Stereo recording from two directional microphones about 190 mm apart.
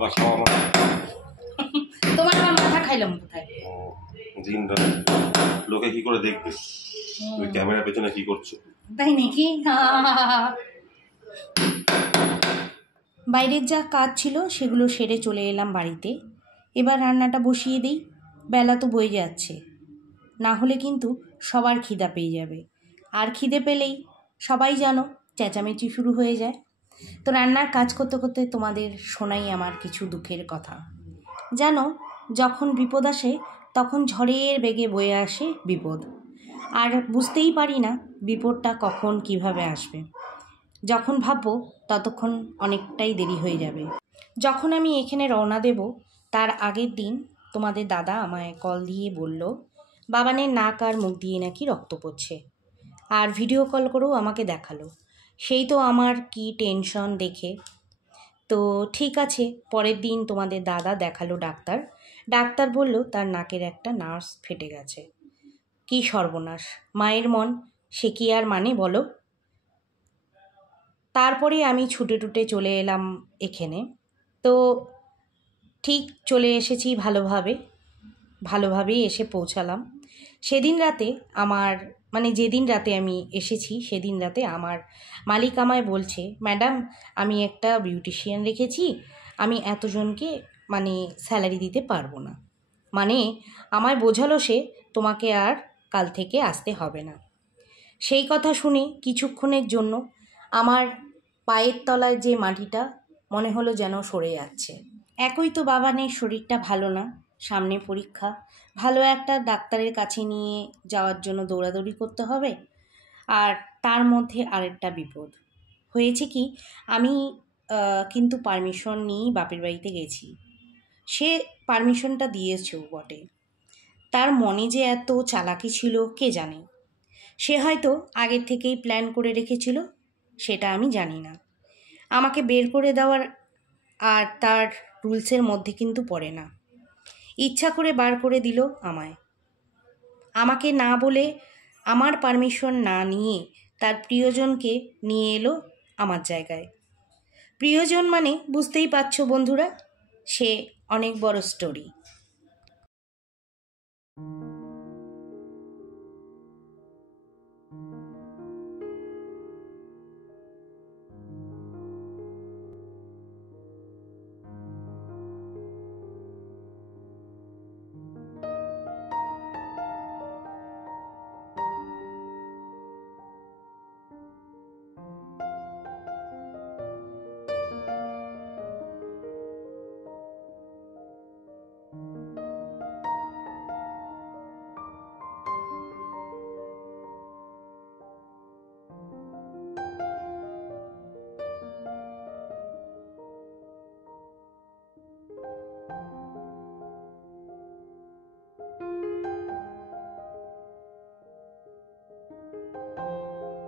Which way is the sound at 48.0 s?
25° right (ahead or behind).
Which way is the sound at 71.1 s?
25° right (ahead or behind).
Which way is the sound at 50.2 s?
25° right (ahead or behind).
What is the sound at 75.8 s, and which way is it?
A woman's voice, 25° right (ahead or behind).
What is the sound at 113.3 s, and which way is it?
A woman's voice, 35° right (ahead or behind).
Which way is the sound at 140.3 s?
40° right (ahead or behind).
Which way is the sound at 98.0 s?
25° right (ahead or behind).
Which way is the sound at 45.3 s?
25° right (ahead or behind).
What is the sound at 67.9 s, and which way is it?
A woman's voice, 25° right (ahead or behind).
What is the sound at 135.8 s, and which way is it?
A woman's voice, 40° right (ahead or behind).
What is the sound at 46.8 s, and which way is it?
Speech, 5° left (ahead or behind).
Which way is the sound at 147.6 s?
40° right (ahead or behind).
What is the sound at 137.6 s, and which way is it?
A woman's voice, 40° right (ahead or behind).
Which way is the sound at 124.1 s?
35° right (ahead or behind).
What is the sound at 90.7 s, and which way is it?
A woman's voice, 25° right (ahead or behind).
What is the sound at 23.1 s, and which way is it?
A woman's voice, 25° right (ahead or behind).